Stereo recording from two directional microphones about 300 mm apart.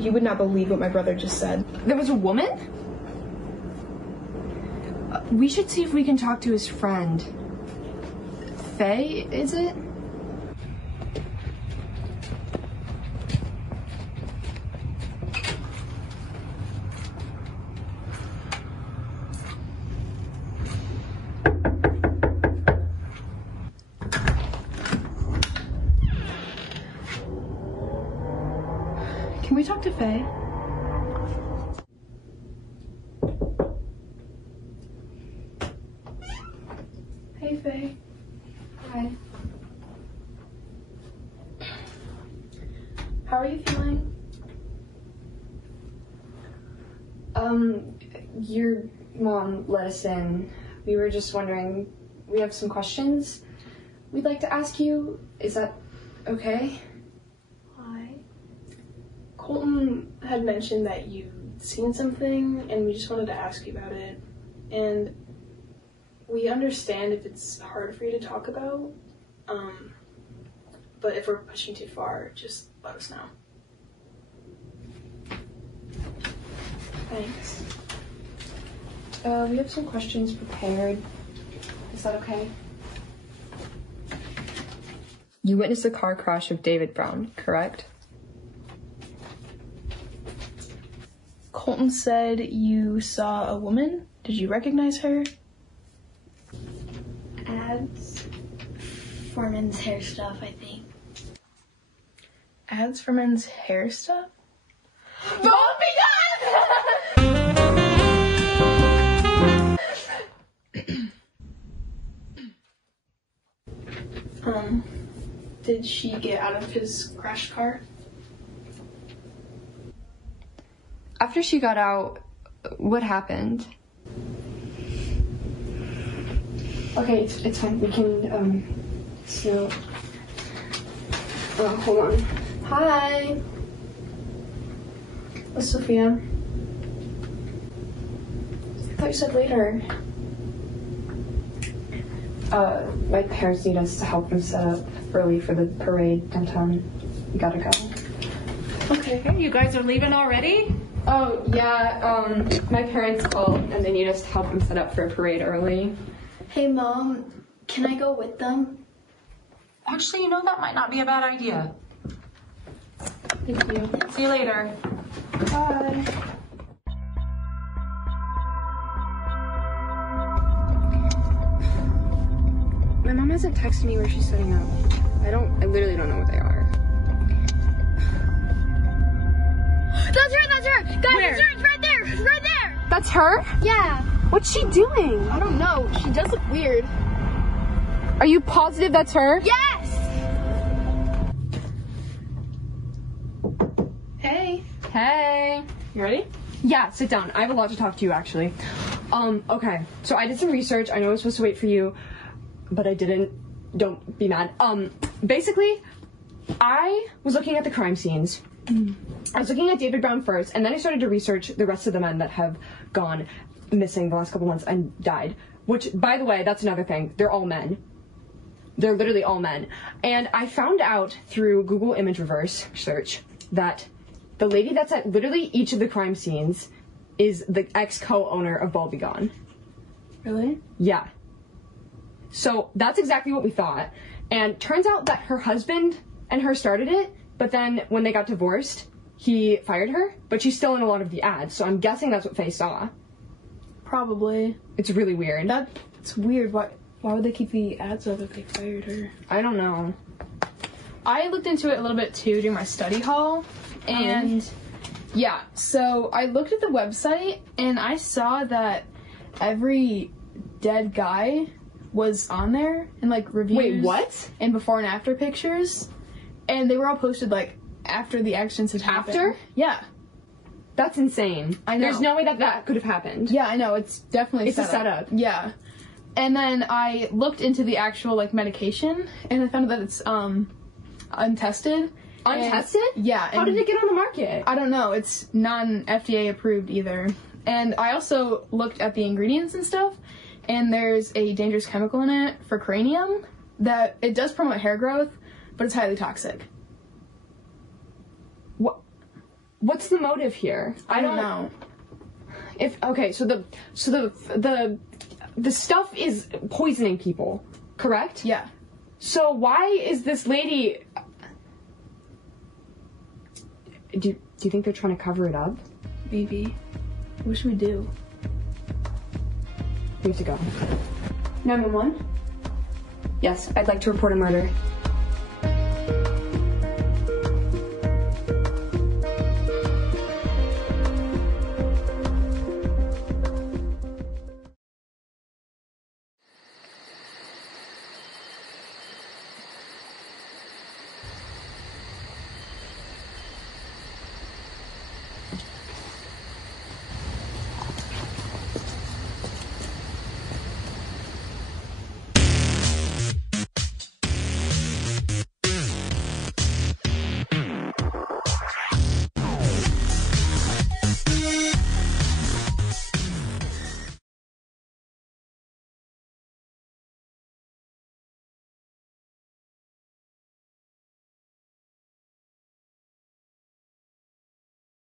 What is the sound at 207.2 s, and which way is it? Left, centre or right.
A woman's voice, left.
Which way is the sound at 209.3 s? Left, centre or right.
Left.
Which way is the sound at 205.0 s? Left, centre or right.
Left.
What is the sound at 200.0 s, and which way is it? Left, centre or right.
A woman's voice, left.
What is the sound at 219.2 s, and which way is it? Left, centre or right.
Speech, left.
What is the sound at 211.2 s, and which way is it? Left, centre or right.
Speech, left.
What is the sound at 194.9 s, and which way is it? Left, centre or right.
A woman's voice, left.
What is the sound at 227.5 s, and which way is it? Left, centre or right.
Speech, left.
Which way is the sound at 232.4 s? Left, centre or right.
Left.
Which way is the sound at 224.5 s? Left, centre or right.
Left.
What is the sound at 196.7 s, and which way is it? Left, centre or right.
A woman's voice, left.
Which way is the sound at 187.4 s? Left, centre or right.
Centre.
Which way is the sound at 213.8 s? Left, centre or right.
Left.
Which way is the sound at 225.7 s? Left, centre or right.
Left.